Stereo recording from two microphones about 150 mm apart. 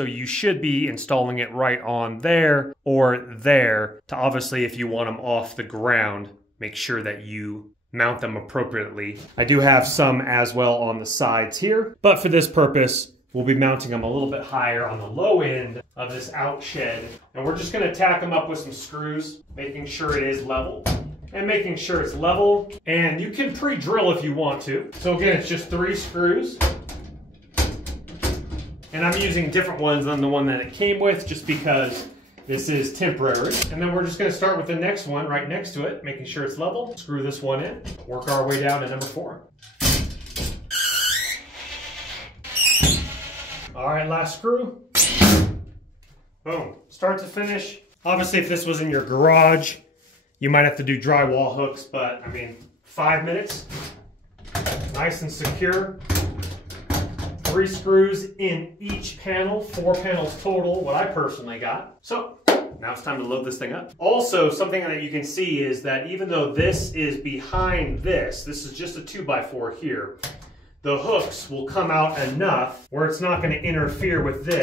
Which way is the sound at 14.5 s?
20° right (ahead or behind).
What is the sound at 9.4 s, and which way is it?
Speech, 25° right (ahead or behind).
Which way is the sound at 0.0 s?
5° left (ahead or behind).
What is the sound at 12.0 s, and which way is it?
Speech, 45° right (ahead or behind).